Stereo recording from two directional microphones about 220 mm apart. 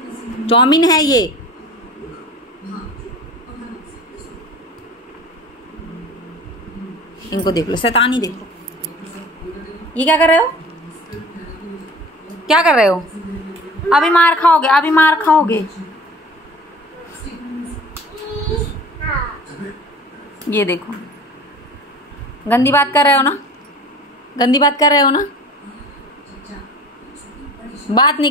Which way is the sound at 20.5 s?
10° left (ahead or behind).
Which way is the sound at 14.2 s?
5° left (ahead or behind).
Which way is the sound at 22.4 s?
10° left (ahead or behind).